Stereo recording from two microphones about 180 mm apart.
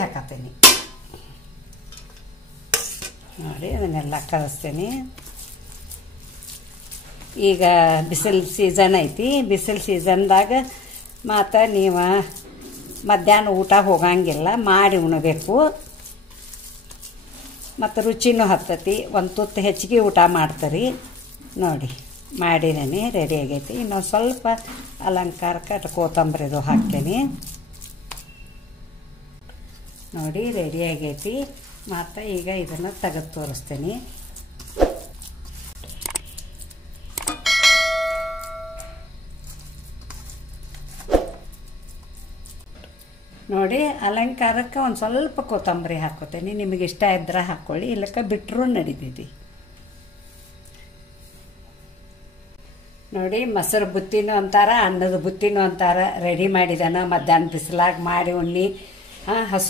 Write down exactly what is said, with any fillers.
ಹಾಕತ್ತೀನಿ ನೋಡಿ, ಅದನ್ನೆಲ್ಲ ಕಲಿಸ್ತೀನಿ. ಈಗ ಬಿಸಿಲು ಸೀಸನ್ ಐತಿ. ಬಿಸಿಲು ಸೀಸನ್ದಾಗ ಮತ್ತು ನೀವು ಮಧ್ಯಾಹ್ನ ಊಟ ಹೋಗಂಗಿಲ್ಲ, ಮಾಡಿ ಉಣಬೇಕು. ಮತ್ತು ರುಚಿನೂ ಹತ್ತತಿ. ಒಂದು ತುತ್ತು ಹೆಚ್ಚಿಗೆ ಊಟ ಮಾಡ್ತೀರಿ. ನೋಡಿ ಮಾಡಿದ್ದೀನಿ, ರೆಡಿ ಆಗೈತಿ. ಇನ್ನೊಂದು ಸ್ವಲ್ಪ ಅಲಂಕಾರಕ್ಕೆ ಕೊತ್ತಂಬರಿದು ಹಾಕ್ತೀನಿ. ನೋಡಿ ರೆಡಿ ಆಗೈತಿ. ಮತ್ತು ಈಗ ಇದನ್ನು ತೆಗೆದು ತೋರಿಸ್ತೀನಿ. ನೋಡಿ ಅಲಂಕಾರಕ್ಕೆ ಒಂದು ಸ್ವಲ್ಪ ಕೊತ್ತಂಬರಿ ಹಾಕೋತೀನಿ. ನಿಮಗೆ ಇಷ್ಟ ಇದ್ರೆ ಹಾಕ್ಕೊಳ್ಳಿ, ಇಲ್ಲಕ್ಕ ಬಿಟ್ಟರೂ ನಡೀತೈತಿ. ನೋಡಿ ಮೊಸರು ಬುತ್ತಿನೂ ಅಂತಾರ, ಅನ್ನದ ಬುತ್ತಿನೂ ಅಂತಾರ. ರೆಡಿ ಮಾಡಿದಾನ. ಮಧ್ಯಾಹ್ನ ಬಿಸಿಲಾಗ ಮಾಡಿ ಉಣ್ಣಿ ಹಸು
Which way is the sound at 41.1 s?
Centre (ahead or behind).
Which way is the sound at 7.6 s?
35° left (ahead or behind).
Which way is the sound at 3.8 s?
35° left (ahead or behind).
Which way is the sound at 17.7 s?
35° left (ahead or behind).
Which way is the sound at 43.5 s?
40° left (ahead or behind).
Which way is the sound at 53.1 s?
35° left (ahead or behind).